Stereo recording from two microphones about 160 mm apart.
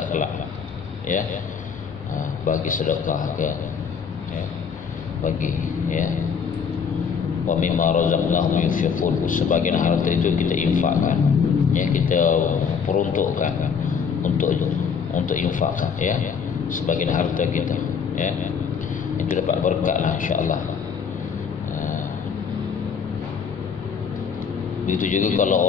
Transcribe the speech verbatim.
ya, nah, bagi sedekah ya, ya, bagi ya. Wa mimma razaqnahum yunfiqun, sebagian harta itu kita infakkan, ya, kita peruntukkan untuk untuk infak ya, sebagian harta kita ya, itu dapat berkatlah insyaallah. Begitu juga kalau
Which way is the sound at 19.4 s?
55° left (ahead or behind).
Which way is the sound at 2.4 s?
55° left (ahead or behind).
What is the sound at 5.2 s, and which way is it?
A man's voice, 50° left (ahead or behind).